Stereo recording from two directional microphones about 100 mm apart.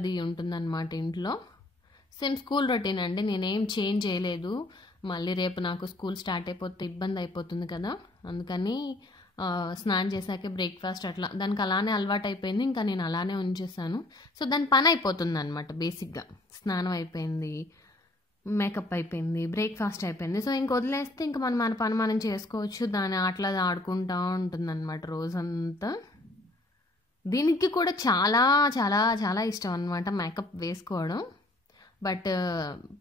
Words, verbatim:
అది ఉంటుందన్నమాట ఇంట్లో. సేమ్ స్కూల్ రొటీన్ అండి, నేనేం చేంజ్ చేయలేదు. మళ్ళీ రేపు నాకు స్కూల్ స్టార్ట్ అయిపోతే ఇబ్బంది అయిపోతుంది కదా, అందుకని స్నానం చేశాకే బ్రేక్ఫాస్ట్ అట్లా దానికి అలానే అలవాటు అయిపోయింది. ఇంకా నేను అలానే ఉంచేసాను. సో దాని పని అయిపోతుంది అనమాట. బేసిక్గా స్నానం అయిపోయింది, మేకప్ అయిపోయింది, బ్రేక్ఫాస్ట్ అయిపోయింది. సో ఇంక వదిలేస్తే ఇంకా మనం మన పని మనం చేసుకోవచ్చు. దాని అట్లా ఆడుకుంటూ ఉంటుంది అనమాట రోజంతా. దీనికి కూడా చాలా చాలా చాలా ఇష్టం అనమాట మేకప్ వేసుకోవడం. బట్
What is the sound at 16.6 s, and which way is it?
A woman's voice, 40° left (ahead or behind).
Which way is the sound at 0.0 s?
50° left (ahead or behind).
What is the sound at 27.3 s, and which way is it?
A woman's voice, 35° left (ahead or behind).